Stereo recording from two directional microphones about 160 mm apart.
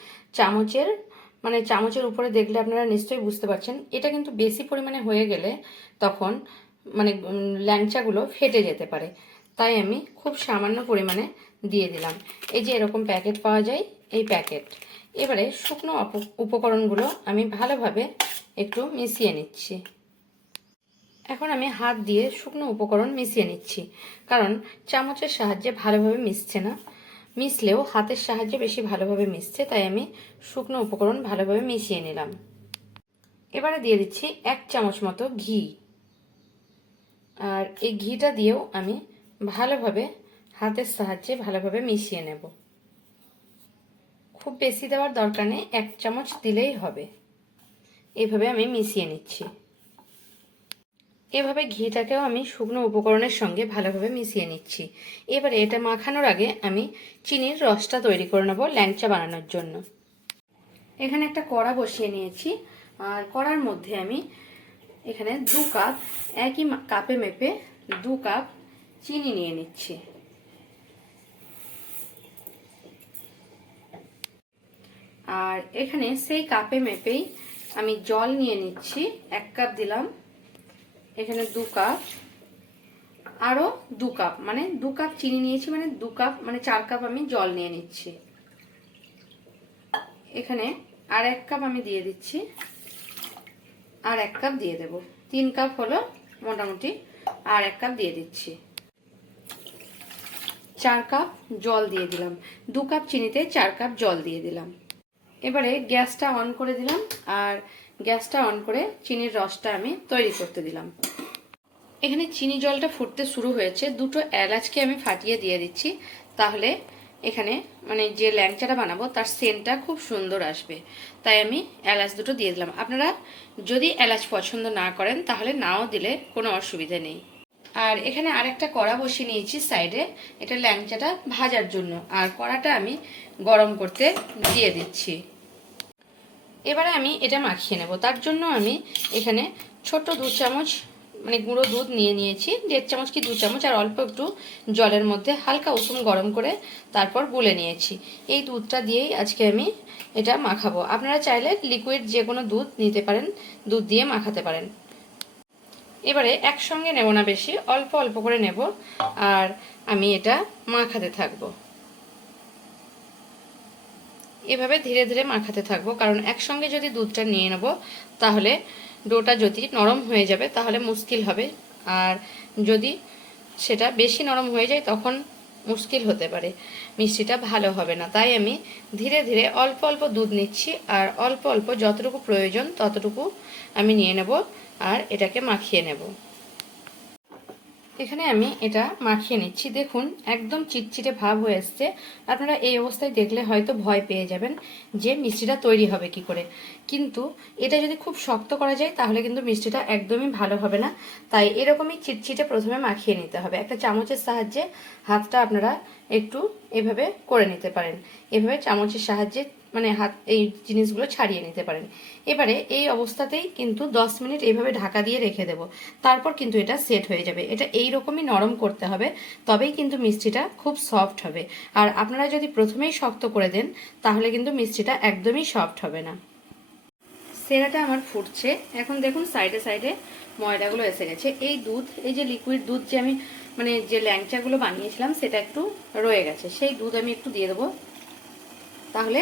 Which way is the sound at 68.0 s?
10° left (ahead or behind).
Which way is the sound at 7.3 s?
25° left (ahead or behind).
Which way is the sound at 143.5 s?
15° left (ahead or behind).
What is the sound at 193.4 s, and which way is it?
A woman's voice, 30° left (ahead or behind).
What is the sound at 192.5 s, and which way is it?
Speech, 90° left.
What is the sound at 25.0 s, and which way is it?
Speech, 25° left (ahead or behind).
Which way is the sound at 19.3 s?
25° left (ahead or behind).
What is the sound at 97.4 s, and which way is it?
Speech, 10° left (ahead or behind).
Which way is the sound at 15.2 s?
20° left (ahead or behind).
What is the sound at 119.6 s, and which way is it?
A woman's voice, 15° left (ahead or behind).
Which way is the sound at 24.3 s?
15° left (ahead or behind).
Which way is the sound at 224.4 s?
20° left (ahead or behind).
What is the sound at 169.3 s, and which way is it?
A woman's voice, 20° left (ahead or behind).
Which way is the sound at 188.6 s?
20° left (ahead or behind).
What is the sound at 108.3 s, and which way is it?
A woman's voice, 20° left (ahead or behind).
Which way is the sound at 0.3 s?
20° left (ahead or behind).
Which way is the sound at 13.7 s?
65° left (ahead or behind).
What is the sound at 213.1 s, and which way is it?
A woman's voice, 10° left (ahead or behind).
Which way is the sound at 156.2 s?
15° left (ahead or behind).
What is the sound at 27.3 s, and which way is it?
A woman's voice, 20° left (ahead or behind).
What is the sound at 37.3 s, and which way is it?
A woman's voice, 20° left (ahead or behind).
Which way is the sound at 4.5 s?
20° left (ahead or behind).